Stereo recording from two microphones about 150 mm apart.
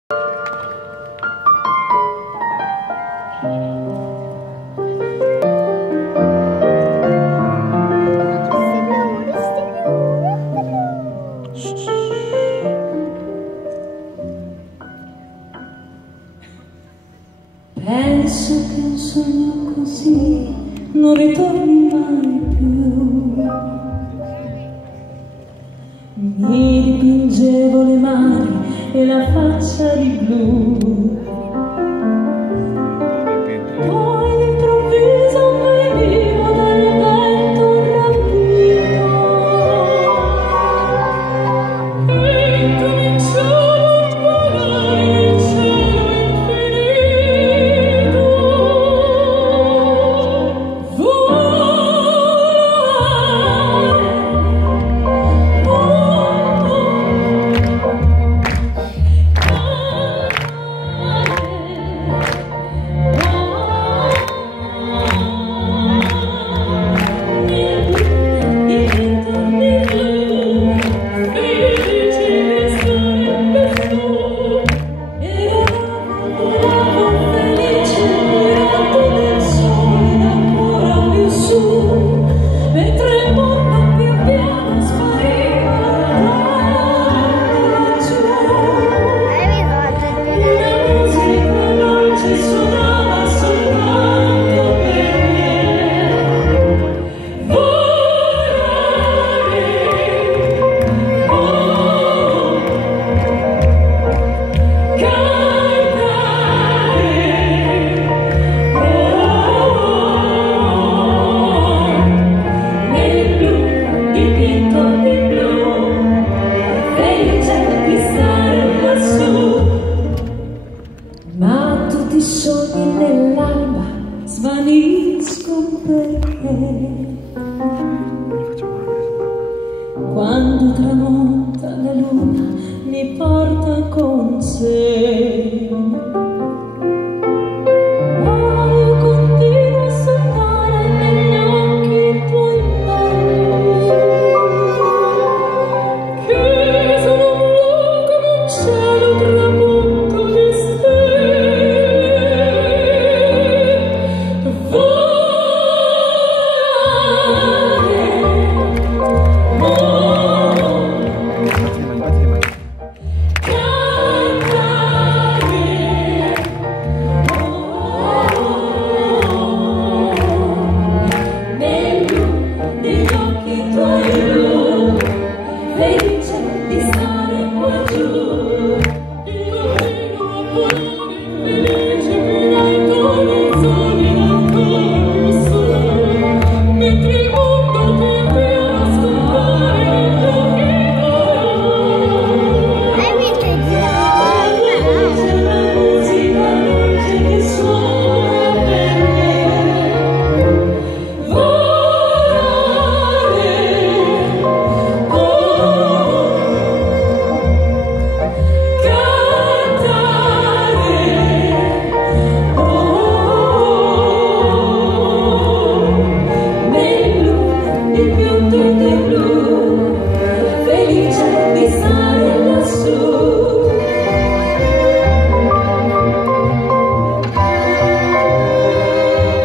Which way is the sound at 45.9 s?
35° right (ahead or behind).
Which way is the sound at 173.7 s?
25° right (ahead or behind).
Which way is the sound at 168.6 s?
30° right (ahead or behind).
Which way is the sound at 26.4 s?
30° right (ahead or behind).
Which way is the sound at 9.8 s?
25° right (ahead or behind).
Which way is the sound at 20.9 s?
30° right (ahead or behind).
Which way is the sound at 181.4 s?
30° right (ahead or behind).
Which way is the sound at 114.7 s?
30° right (ahead or behind).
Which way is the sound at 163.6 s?
30° right (ahead or behind).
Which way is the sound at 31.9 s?
30° right (ahead or behind).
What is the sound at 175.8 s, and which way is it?
Music, 35° right (ahead or behind).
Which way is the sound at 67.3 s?
35° right (ahead or behind).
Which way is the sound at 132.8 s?
30° right (ahead or behind).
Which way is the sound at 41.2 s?
30° right (ahead or behind).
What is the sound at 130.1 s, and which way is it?
Music, 30° right (ahead or behind).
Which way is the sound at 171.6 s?
30° right (ahead or behind).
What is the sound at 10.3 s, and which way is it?
Music, 45° right (ahead or behind).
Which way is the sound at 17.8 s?
30° right (ahead or behind).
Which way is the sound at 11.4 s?
5° left (ahead or behind).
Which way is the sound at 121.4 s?
30° right (ahead or behind).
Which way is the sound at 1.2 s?
30° right (ahead or behind).